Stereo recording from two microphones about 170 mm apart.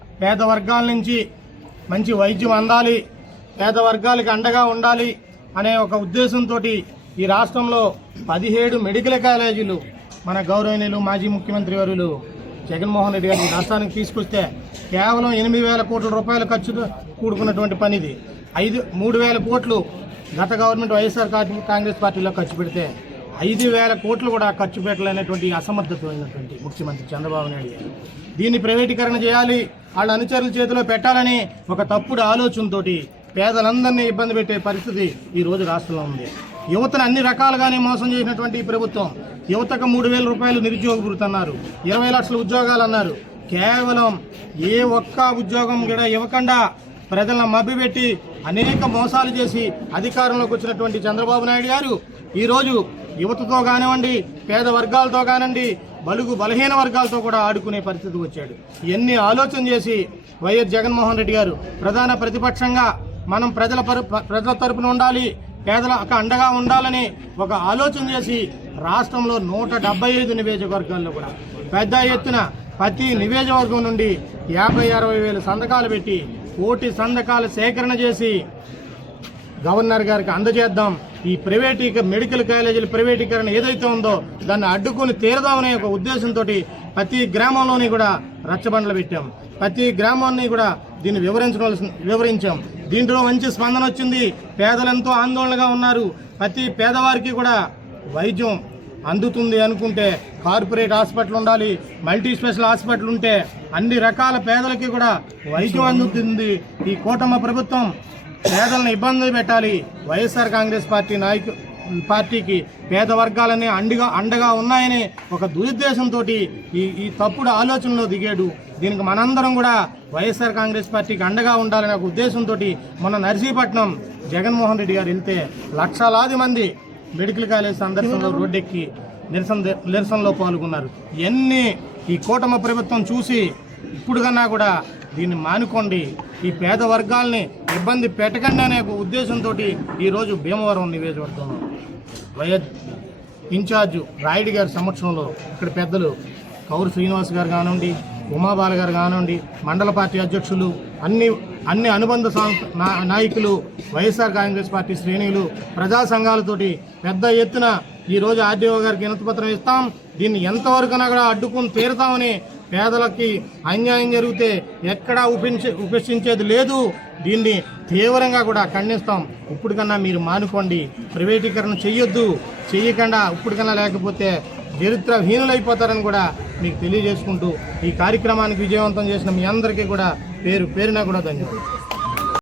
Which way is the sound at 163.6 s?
25° right (ahead or behind).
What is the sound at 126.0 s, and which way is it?
A man's voice, 25° right (ahead or behind).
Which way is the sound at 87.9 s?
Centre (ahead or behind).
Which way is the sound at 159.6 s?
25° right (ahead or behind).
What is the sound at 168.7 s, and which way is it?
A man's voice, 25° right (ahead or behind).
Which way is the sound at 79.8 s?
5° right (ahead or behind).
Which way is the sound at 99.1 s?
25° right (ahead or behind).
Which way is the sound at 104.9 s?
20° right (ahead or behind).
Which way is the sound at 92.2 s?
20° right (ahead or behind).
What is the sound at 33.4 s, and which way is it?
A man's voice, centre (ahead or behind).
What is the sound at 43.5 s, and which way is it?
A man's voice, 25° right (ahead or behind).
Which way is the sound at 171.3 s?
25° right (ahead or behind).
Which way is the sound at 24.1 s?
5° right (ahead or behind).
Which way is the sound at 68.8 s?
Centre (ahead or behind).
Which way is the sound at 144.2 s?
25° right (ahead or behind).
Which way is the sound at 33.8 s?
20° right (ahead or behind).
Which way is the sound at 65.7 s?
5° right (ahead or behind).